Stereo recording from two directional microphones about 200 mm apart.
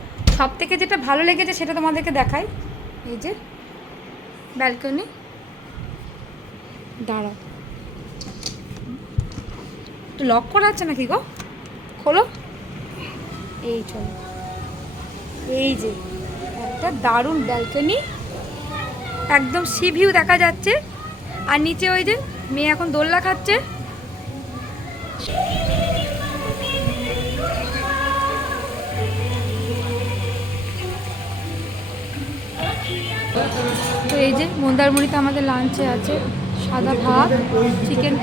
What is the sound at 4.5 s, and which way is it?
Speech, 15° right (ahead or behind).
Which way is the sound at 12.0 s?
20° right (ahead or behind).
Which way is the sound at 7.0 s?
35° right (ahead or behind).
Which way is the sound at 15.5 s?
10° right (ahead or behind).